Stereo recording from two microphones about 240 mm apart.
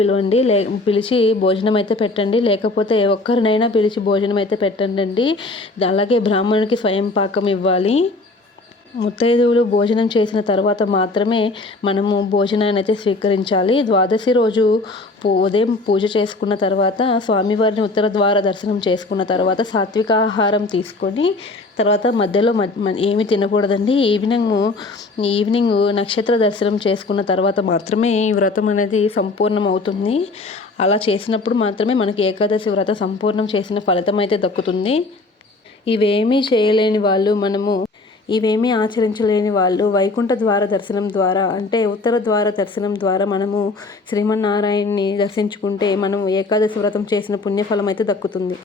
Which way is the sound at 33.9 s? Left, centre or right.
Left.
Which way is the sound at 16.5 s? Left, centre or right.
Centre.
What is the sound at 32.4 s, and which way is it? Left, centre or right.
Speech, left.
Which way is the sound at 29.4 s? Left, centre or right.
Left.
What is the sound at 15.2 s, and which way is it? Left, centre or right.
Speech, left.